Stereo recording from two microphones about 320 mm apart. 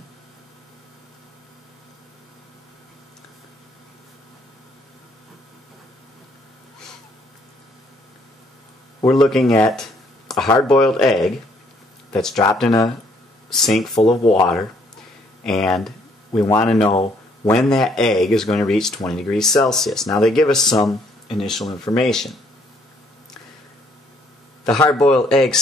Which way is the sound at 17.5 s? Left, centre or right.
Centre.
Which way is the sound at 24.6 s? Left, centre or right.
Centre.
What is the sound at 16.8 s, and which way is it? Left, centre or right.
Speech, centre.